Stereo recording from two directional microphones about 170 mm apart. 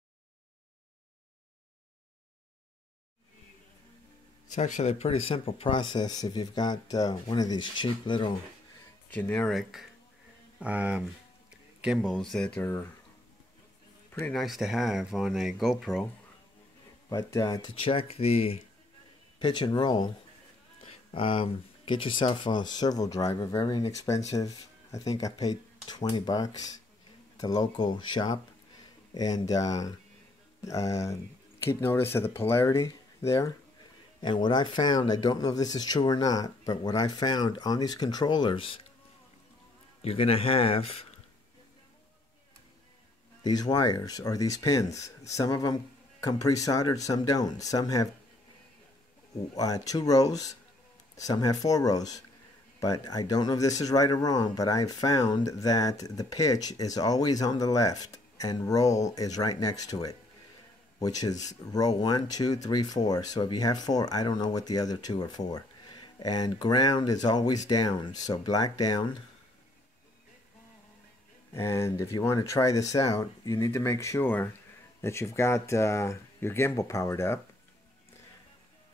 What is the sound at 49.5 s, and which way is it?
Speech, 20° left (ahead or behind).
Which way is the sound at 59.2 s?
20° left (ahead or behind).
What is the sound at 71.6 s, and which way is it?
Speech, 15° left (ahead or behind).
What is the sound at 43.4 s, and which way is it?
Speech, 25° left (ahead or behind).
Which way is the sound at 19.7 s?
25° left (ahead or behind).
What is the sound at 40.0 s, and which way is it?
Speech, 35° left (ahead or behind).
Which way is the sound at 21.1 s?
30° left (ahead or behind).